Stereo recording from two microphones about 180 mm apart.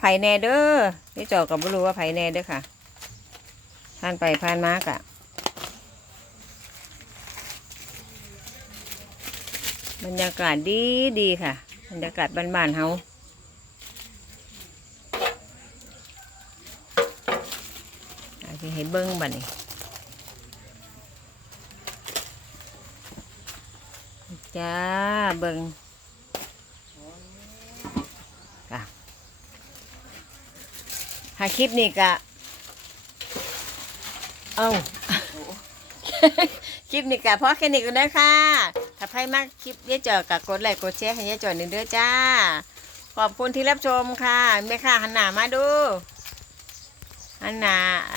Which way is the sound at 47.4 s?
10° right (ahead or behind).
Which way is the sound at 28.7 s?
5° right (ahead or behind).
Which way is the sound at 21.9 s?
45° right (ahead or behind).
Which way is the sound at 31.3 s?
5° right (ahead or behind).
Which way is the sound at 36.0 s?
25° right (ahead or behind).